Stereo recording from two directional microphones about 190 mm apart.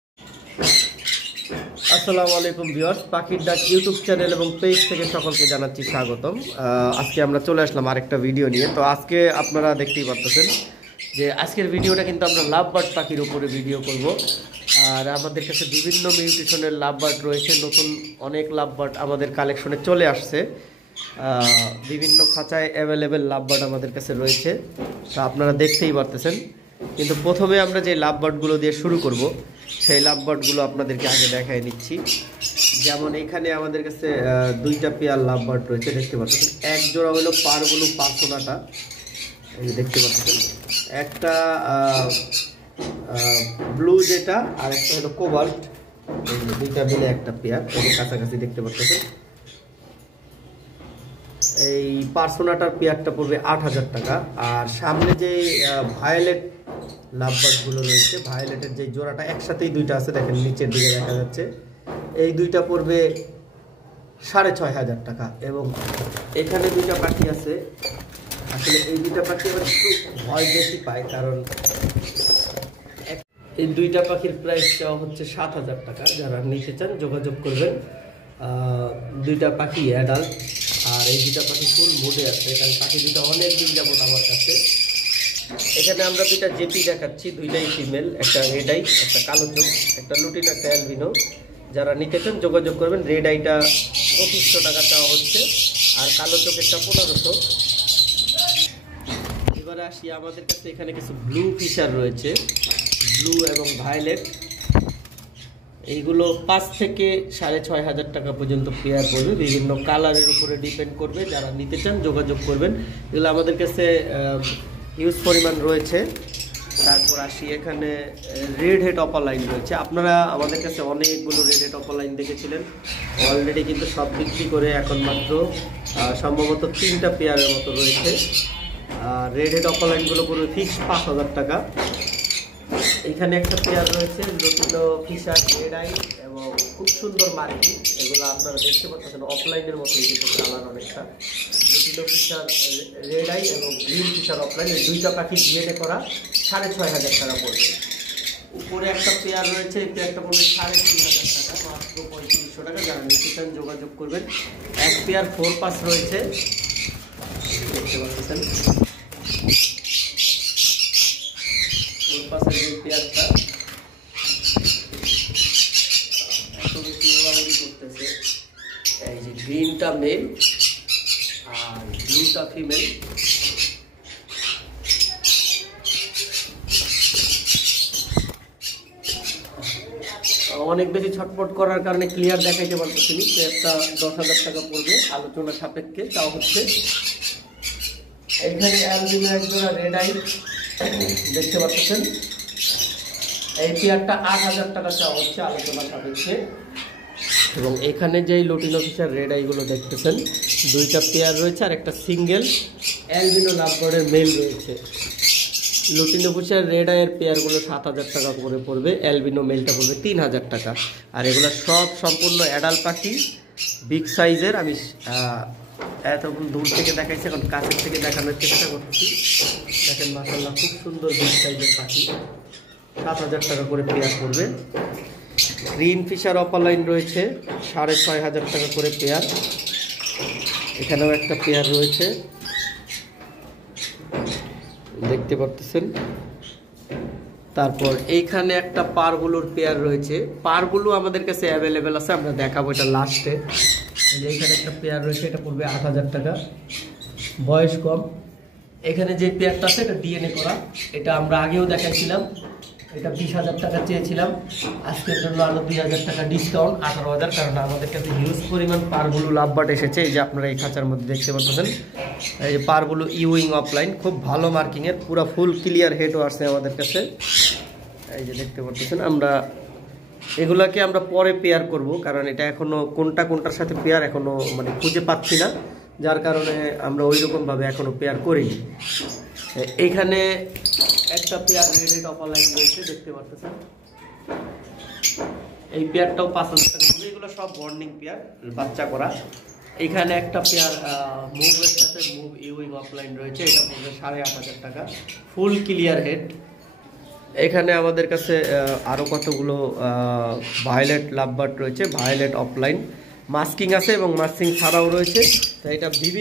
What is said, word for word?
আসসালামু আলাইকুম ভিউয়ার্স, পাখির ডাক ইউটিউব চ্যানেল এবং পেজ থেকে সকলকে জানাচ্ছি স্বাগতম। আজকে আমরা চলে আসলাম আরেকটা ভিডিও নিয়ে। তো আজকে আপনারা দেখতেই পাচ্ছেন যে আজকের ভিডিওটা কিন্তু আমরা লাভ বার্ড পাখির উপরে ভিডিও করব। আর আমাদের কাছে বিভিন্ন মিউটেশনের লাভ বার্ড রয়েছে, নতুন অনেক লাভ বার্ড আমাদের কালেকশনে চলে আসছে। বিভিন্ন খাঁচায় অ্যাভেলেবেল লাভ বার্ড আমাদের কাছে রয়েছে, তা আপনারা দেখতেই পারতেছেন। কিন্তু প্রথমে আমরা যে লাভ বার্ডগুলো দিয়ে শুরু করব, সেই লাভ বার্ডগুলো আপনাদেরকে আগে দেখায় নিচ্ছি। যেমন এখানে আমাদের কাছে দুইটা পেয়ার লাভ বার্ড রয়েছে, দেখতে পাচ্ছেন। এক জোড়া হলো পারবলু পার্সোনাটা, এই দেখতে পাচ্ছেন। একটা ব্লু যেটা, আর একটা হলো কোবাল্ট, দুইটা মিলে একটা পেয়ার, এই কাছাকাছি দেখতে পাচ্ছেন। এই পার্সোনাটার পেয়ারটা পড়বে আট হাজার টাকা। আর সামনে যে ভায়োলেট লাভ বার্ডগুলো রয়েছে, ভায়োলেটের যে জোড়াটা একসাথেই দুইটা আছে, দেখেন নিচের দিকে দেখা যাচ্ছে, এই দুইটা পড়বে সাড়ে ছয় হাজার টাকা। এবং এখানে দুইটা পাখি আছে, আসলে এই দুইটা পাখি আবার একটু ভয় বেশি পায়, কারণ এই দুইটা পাখির প্রাইস চাওয়া হচ্ছে সাত হাজার টাকা। যারা নিতে চান যোগাযোগ করবেন। দুইটা পাখি অ্যাডাল্ট, আর এই দুইটা পাখি ফুল মুডে আছে, কারণ পাখি দুইটা অনেক দিন যাবত আমার কাছে। এখানে আমরা দুইটা জেপি দেখাচ্ছি, দুইটাই ফিমেল, একটা রেড আই, একটা কালো চোখ, একটা লুটিন, একটা অ্যালবিনো। যারা নিতে চান যোগাযোগ করবেন। রেড আইটা পঁচিশশো টাকা চাওয়া হচ্ছে, আর কালো চোখেরটা পনেরোশো। এবারে আসি, আমাদের কাছে এখানে কিছু ব্লু ফিশার রয়েছে, ব্লু এবং ভায়োলেট। এইগুলো পাঁচ থেকে সাড়ে ছয় হাজার টাকা পর্যন্ত পেয়ার পড়বে, বিভিন্ন কালারের উপরে ডিপেন্ড করবে। যারা নিতে চান যোগাযোগ করবেন। এগুলো আমাদের কাছে হিউজ পরিমাণ রয়েছে। তারপর আসি, এখানে রেড হেড অপালাইন রয়েছে। আপনারা আমাদের কাছে অনেকগুলো রেড হেড অপালাইন দেখেছিলেন, অলরেডি কিন্তু সব বিক্রি করে এখন মাত্র সম্ভবত তিনটা পেয়ারের মতো রয়েছে। আর রেড হেড অপালাইনগুলো পুরো ফিক্স পাঁচ হাজার টাকা। এখানে একটা পেয়ার রয়েছে লুটিনো ফিশার রেড আই এবং খুব সুন্দর মার্কিং। এগুলো আপনারা দেখতে পাচ্ছেন অফলাইনের মতোই কিন্তু কালার অনেকটা। লুটিনো ফিশার রেড আই এবং গ্রিন ফিশার অফলাইন, এই দুইটা পাখি ডিএনএ করা সাড়ে ছয় হাজার টাকা পড়বে। উপরে একটা পেয়ার রয়েছে, এই পেয়ারটা পড়বে সাড়ে তিন হাজার টাকা, মাত্র পঁয়ত্রিশশো টাকা। যারা নিতে চান যোগাযোগ করবেন। এক পেয়ার ফোর পাস রয়েছে, দেখতে পাচ্ছেন। ফোর পাসের যে পেয়ারটা এত বেশি ওড়াউড়ি করতেছে। এই যে গ্রিনটা মেল আর ব্লুটা ফিমেল। অনেক বেশি ছটপট করার কারণে ক্লিয়ার দেখাইতে পারতেছি না। একটা দশ হাজার টাকা পড়বে আলোচনা সাপেক্ষে। তাও হচ্ছে এখানে অ্যালবিনো একজোড়া রেড আই দেখতে পাচ্ছেন। এই পেয়ারটা আট হাজার টাকা চাওয়া হচ্ছে আলোচনা সাপেক্ষে। এবং এখানে যেই লুটিনো ফিশার রেড আইগুলো দেখতেছেন দুইটা পেয়ার রয়েছে আর একটা সিঙ্গেল অ্যালবিনো লাভবার্ডের মেল রয়েছে। লুটিনো ফিশার রেড আইয়ের পেয়ারগুলো সাত হাজার টাকা করে পড়বে, অ্যালবিনো মেলটা পড়বে তিন হাজার টাকা। আর এগুলো সব সম্পূর্ণ অ্যাডাল্ট পাখি, বিগ সাইজের। আমি এতক্ষণ দূর থেকে দেখাইছি, এখন কাছের থেকে দেখানোর চেষ্টা করছি। দেখেন মাশাআল্লাহ খুব সুন্দর বিগ সাইজের পাখি, সাত হাজার টাকা করে পেয়ার পড়বে। গ্রিন ফিশার অপালাইন রয়েছে সাড়ে ছয় হাজার টাকা করে পেয়ার। এখানেও একটা পেয়ার রয়েছে দেখতে পাচ্ছেন। তারপর এইখানে একটা পারবুলুর পেয়ার রয়েছে। পারবুলু আমাদের কাছে অ্যাভেলেবেল আছে, আমরা দেখাবো এটা লাস্টে। এইখানে একটা পেয়ার রয়েছে, এটা পড়বে আট হাজার টাকা, বয়স কম। এখানে যে পেয়ারটা আছে এটা ডিএনএ করা, এটা আমরা আগেও দেখাইছিলাম। এটা বিশ হাজার টাকা চেয়েছিলাম, আজকের জন্য আরো দুই হাজার টাকা ডিসকাউন্ট, আঠারো হাজার। কারণ আমাদের কাছে হিউজ পরিমাণ পারবুলু লাভবার্ড এসেছে। এই যে আপনারা এই খাঁচার মধ্যে দেখতে পাচ্ছেন, এই যে পারবুলু ইউইং অফলাইন, খুব ভালো মার্কিংয়ের, পুরো ফুল ক্লিয়ার হেডও আসছে আমাদের কাছে। এই যে দেখতে পাচ্ছেন, আমরা এগুলাকে আমরা পরে পেয়ার করব, কারণ এটা এখনো কোনটা কোনটার সাথে পেয়ার এখনো মানে খুঁজে পাচ্ছি না, যার কারণে আমরা ওই রকমভাবে এখনো পেয়ার করিনি। এইখানে একটা পেয়ার রেড অফলাইন রয়েছে দেখতে পাচ্ছেন। এই পেয়ারটাও পাঁচ হাজার টাকা পড়বে। এগুলো সব বর্নিং পেয়ার, বাচ্চা করা। এইখানে একটা পেয়ার মুভের সাথে মুভ ইউইং অফলাইন রয়েছে, এটা পড়বে সাড়ে আট হাজার টাকা, ফুল ক্লিয়ার হেড। এখানে আমাদের কাছে আরও কতগুলো ভায়োলেট লাভবার্ড রয়েছে, ভায়োলেট অফলাইন, মাস্কিং আছে এবং মাস্কিং ছাড়াও রয়েছে। তো এটা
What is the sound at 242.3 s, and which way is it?
Speech, centre (ahead or behind).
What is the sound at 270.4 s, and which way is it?
A man's voice, 10° right (ahead or behind).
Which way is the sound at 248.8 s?
Centre (ahead or behind).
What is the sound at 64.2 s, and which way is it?
A man's voice, 20° right (ahead or behind).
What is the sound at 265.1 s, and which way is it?
A man's voice, 25° left (ahead or behind).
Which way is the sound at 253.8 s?
Centre (ahead or behind).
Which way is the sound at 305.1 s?
20° right (ahead or behind).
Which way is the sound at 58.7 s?
15° right (ahead or behind).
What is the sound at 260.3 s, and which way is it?
A man's voice, centre (ahead or behind).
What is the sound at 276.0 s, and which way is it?
A man's voice, 20° left (ahead or behind).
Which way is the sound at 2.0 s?
Centre (ahead or behind).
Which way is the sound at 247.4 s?
15° left (ahead or behind).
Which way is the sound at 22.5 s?
10° left (ahead or behind).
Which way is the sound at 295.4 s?
5° right (ahead or behind).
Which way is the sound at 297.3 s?
5° left (ahead or behind).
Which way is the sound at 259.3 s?
15° left (ahead or behind).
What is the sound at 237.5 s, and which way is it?
Speech, 5° right (ahead or behind).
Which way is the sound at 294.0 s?
5° right (ahead or behind).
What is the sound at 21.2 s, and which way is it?
Speech, 5° right (ahead or behind).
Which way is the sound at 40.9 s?
5° right (ahead or behind).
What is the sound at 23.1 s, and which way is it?
Speech, 15° right (ahead or behind).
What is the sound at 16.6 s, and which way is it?
A man's voice, 10° right (ahead or behind).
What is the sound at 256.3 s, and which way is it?
Speech, 5° left (ahead or behind).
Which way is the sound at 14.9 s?
10° right (ahead or behind).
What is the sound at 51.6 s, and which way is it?
Speech, 10° right (ahead or behind).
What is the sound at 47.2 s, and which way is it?
Speech, 10° right (ahead or behind).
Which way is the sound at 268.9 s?
Centre (ahead or behind).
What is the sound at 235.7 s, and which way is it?
Speech, 5° right (ahead or behind).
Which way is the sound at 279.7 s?
10° left (ahead or behind).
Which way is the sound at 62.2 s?
15° right (ahead or behind).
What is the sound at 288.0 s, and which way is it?
Speech, centre (ahead or behind).